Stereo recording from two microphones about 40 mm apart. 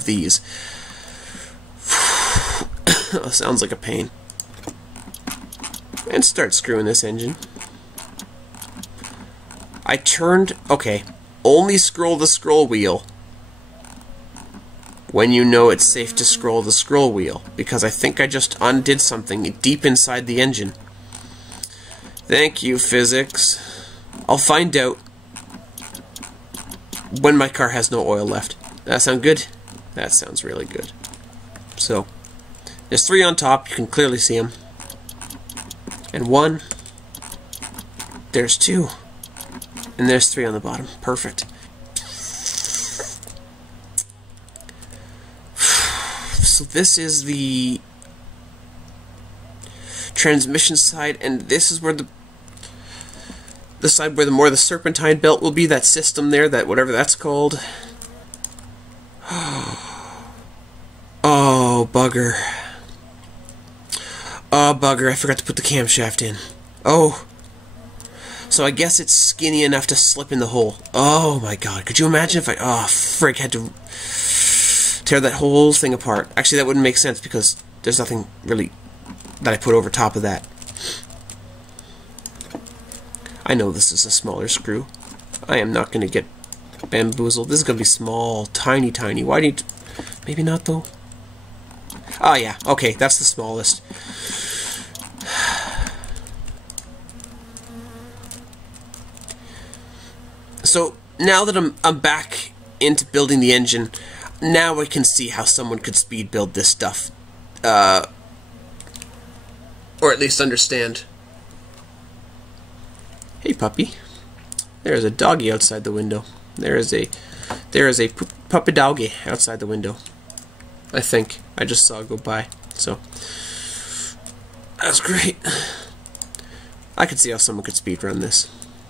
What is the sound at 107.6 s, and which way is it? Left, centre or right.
Speech, centre.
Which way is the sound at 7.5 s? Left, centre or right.
Left.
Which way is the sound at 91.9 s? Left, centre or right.
Centre.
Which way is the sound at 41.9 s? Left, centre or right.
Centre.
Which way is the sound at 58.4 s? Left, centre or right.
Left.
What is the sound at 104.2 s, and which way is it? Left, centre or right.
Speech, centre.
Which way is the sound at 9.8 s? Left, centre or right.
Centre.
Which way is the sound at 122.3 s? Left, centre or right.
Centre.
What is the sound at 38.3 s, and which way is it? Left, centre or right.
Speech, centre.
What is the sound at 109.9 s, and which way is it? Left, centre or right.
Speech, centre.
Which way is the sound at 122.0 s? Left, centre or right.
Centre.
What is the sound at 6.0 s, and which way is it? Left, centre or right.
Speech, centre.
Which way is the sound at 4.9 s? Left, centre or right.
Left.